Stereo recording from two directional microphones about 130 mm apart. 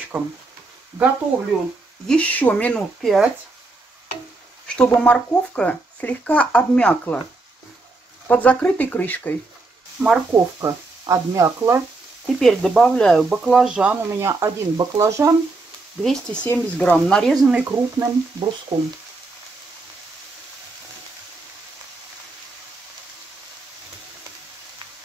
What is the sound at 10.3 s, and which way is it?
Speech, 25° right (ahead or behind).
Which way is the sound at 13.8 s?
20° right (ahead or behind).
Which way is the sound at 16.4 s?
10° left (ahead or behind).